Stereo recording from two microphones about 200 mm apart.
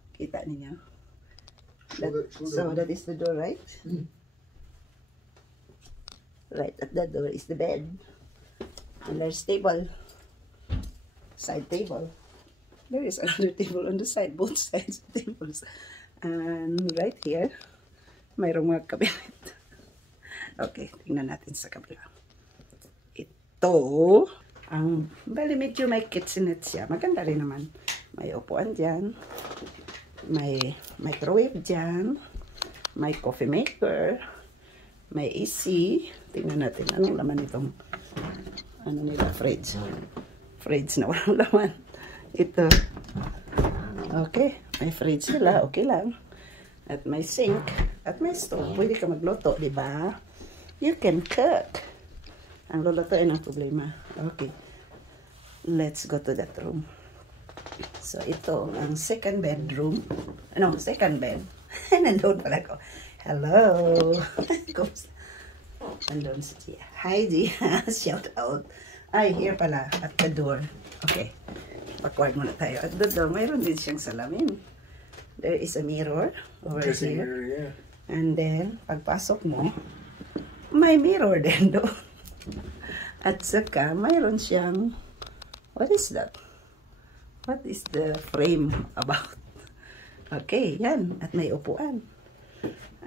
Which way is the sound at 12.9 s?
25° left (ahead or behind).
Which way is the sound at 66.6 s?
15° right (ahead or behind).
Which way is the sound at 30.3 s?
15° right (ahead or behind).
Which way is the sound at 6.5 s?
20° left (ahead or behind).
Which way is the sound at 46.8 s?
10° right (ahead or behind).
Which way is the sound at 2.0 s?
10° left (ahead or behind).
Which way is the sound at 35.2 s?
5° right (ahead or behind).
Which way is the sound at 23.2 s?
5° right (ahead or behind).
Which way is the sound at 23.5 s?
5° right (ahead or behind).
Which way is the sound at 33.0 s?
10° right (ahead or behind).